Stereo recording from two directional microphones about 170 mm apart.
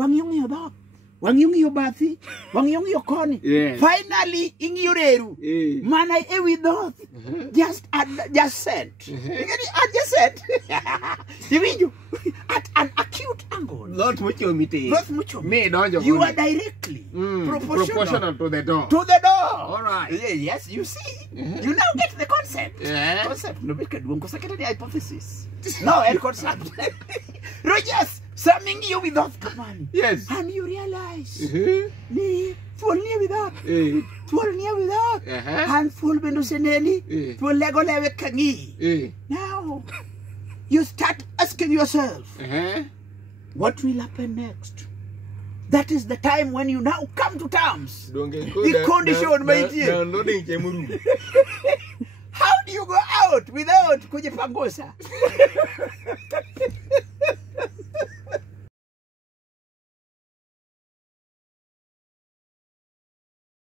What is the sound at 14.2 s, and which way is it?
Speech, 20° left (ahead or behind).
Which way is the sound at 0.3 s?
30° right (ahead or behind).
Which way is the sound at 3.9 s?
50° right (ahead or behind).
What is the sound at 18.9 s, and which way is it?
Speech, 15° right (ahead or behind).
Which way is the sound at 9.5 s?
20° right (ahead or behind).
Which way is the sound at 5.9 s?
35° right (ahead or behind).